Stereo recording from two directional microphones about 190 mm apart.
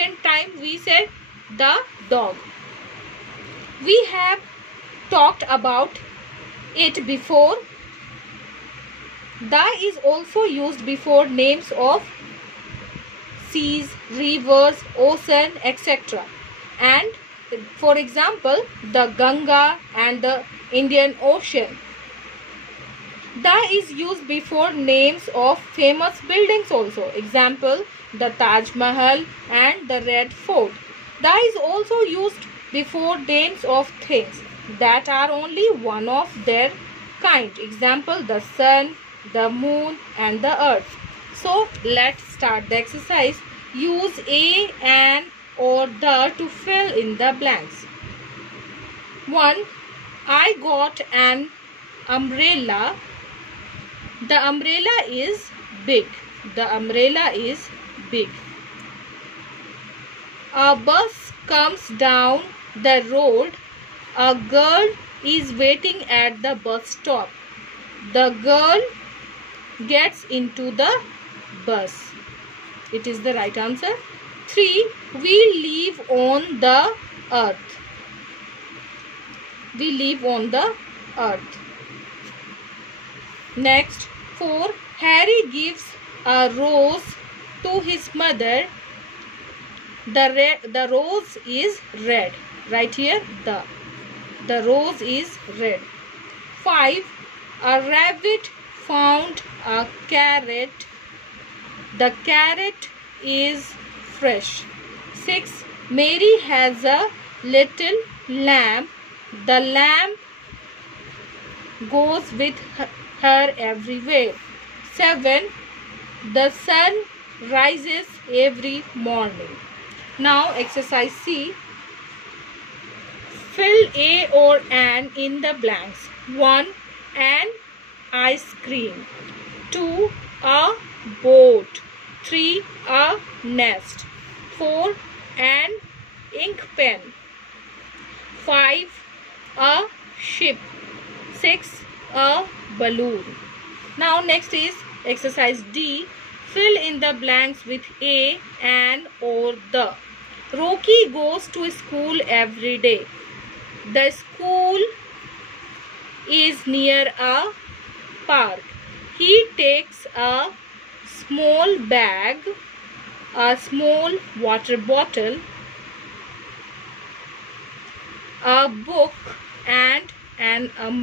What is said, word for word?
time we said the dog. We have talked about it before. The is also used before names of seas, rivers, ocean, et cetera. And for example, the Ganga and the Indian Ocean. The is used before names of famous buildings also. Example, the Taj Mahal and the Red Fort. The is also used before names of things that are only one of their kind. Example, the sun, the moon and the earth. So let's start the exercise. Use a, an or the to fill in the blanks. one. I got an umbrella. The umbrella is big. The umbrella is big. A bus comes down the road. A girl is waiting at the bus stop. The girl gets into the bus. It is the right answer. three. We live on the earth. We live on the earth. Next, four. Harry gives a rose to his mother. The red, the rose is red. Right here, the the rose is red. five. A rabbit found a carrot. The carrot is fresh. six. Mary has a little lamb. The lamb goes with her everywhere. seven. The sun rises every morning. Now exercise C. Fill a or an in the blanks. one. An ice cream. two. A boat. three. A nest. four. An ink pen. five. A ship. six. A balloon. Now next is exercise D. Fill in the blanks with a, an or the. Rocky goes to school every day. The school is near a park. He takes a small bag, a small water bottle, a book and an umbrella.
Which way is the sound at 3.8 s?
40° right (ahead or behind).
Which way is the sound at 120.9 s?
40° right (ahead or behind).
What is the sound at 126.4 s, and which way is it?
A woman's voice, 40° right (ahead or behind).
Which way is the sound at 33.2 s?
40° right (ahead or behind).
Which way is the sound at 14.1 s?
45° right (ahead or behind).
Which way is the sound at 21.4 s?
40° right (ahead or behind).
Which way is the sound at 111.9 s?
40° right (ahead or behind).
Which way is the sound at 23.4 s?
40° right (ahead or behind).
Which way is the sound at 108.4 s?
40° right (ahead or behind).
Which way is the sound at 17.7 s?
45° right (ahead or behind).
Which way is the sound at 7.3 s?
45° right (ahead or behind).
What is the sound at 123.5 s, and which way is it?
A woman's voice, 35° right (ahead or behind).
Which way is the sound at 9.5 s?
40° right (ahead or behind).